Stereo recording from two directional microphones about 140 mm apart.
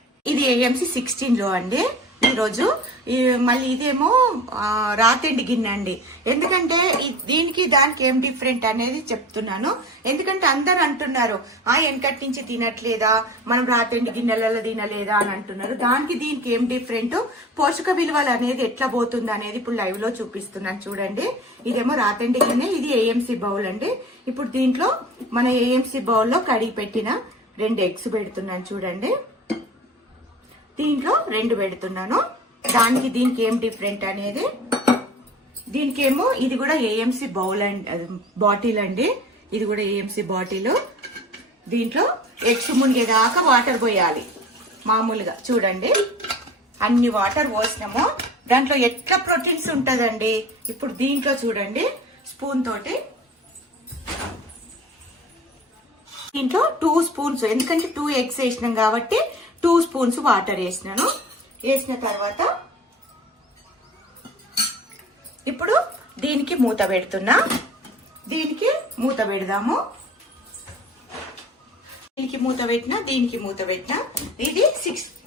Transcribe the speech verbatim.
ఇది AMC sixteen లో అండి. ఈరోజు మళ్ళీ ఇదేమో రాతిండి గిన్నె అండి. ఎందుకంటే దీనికి దానికి ఏం డిఫరెంట్ అనేది చెప్తున్నాను. ఎందుకంటే అందరు అంటున్నారు ఆ వెనకటి నుంచి తినట్లేదా, మనం రాతిండి గిన్నెలలో తినలేదా అని అంటున్నారు. దానికి దీనికి ఏం డిఫరెంట్, పోషక విలువలు అనేది ఎట్లా పోతుంది అనేది ఇప్పుడు లైవ్ లో చూపిస్తున్నాను చూడండి. ఇదేమో రాతిండి గిన్నె, ఇది ఏఎంసీ బౌల్ అండి. ఇప్పుడు దీంట్లో మన ఏఎంసీ బౌల్ లో కడిగి పెట్టిన రెండు ఎగ్స్ పెడుతున్నాను చూడండి. దీంట్లో రెండు పెడుతున్నాను. దానికి దీనికి ఏం డిఫరెంట్ అనేది, దీనికేమో ఇది కూడా ఏఎంసీ బౌల్ అండ్ బాటిల్ అండి. ఇది కూడా ఏఎంసీ బాటిల్. దీంట్లో ఎగ్స్ మునిగేదాకా వాటర్ పోయాలి మామూలుగా. చూడండి అన్ని వాటర్ పోసినాము. దాంట్లో ఎట్లా ప్రోటీన్స్ ఉంటదండి. ఇప్పుడు దీంట్లో చూడండి స్పూన్ తోటి దీంట్లో టూ స్పూన్స్, ఎందుకంటే టూ ఎగ్స్ వేసినాం కాబట్టి టూ స్పూన్స్ వాటర్ వేసినాను. వేసిన తర్వాత ఇప్పుడు దీనికి మూత పెడుతున్నా. దీనికి మూత పెడదాము. దీనికి మూత పెట్టినా, దీనికి మూత పెట్టినా. ఇది సిక్స్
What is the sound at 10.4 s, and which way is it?
A woman's voice, 25° right (ahead or behind).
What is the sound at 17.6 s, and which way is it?
Speech, 5° right (ahead or behind).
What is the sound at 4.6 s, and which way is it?
A woman's voice, 20° right (ahead or behind).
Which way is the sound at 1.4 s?
20° right (ahead or behind).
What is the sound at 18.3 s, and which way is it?
A woman's voice, 15° right (ahead or behind).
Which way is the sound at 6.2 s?
30° right (ahead or behind).